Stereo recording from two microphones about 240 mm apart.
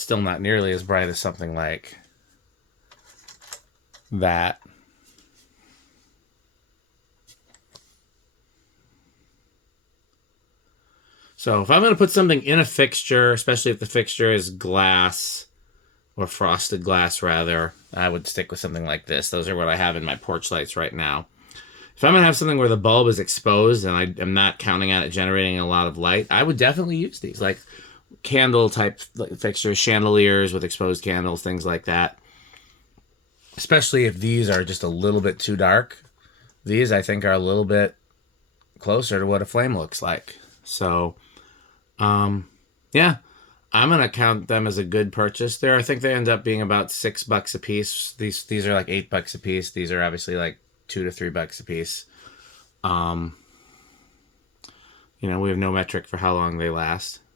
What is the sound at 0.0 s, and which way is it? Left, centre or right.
Speech, left.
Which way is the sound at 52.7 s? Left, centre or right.
Left.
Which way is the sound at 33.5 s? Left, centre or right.
Left.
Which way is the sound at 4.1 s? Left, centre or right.
Left.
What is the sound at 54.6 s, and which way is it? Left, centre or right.
Speech, left.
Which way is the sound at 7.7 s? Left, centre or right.
Centre.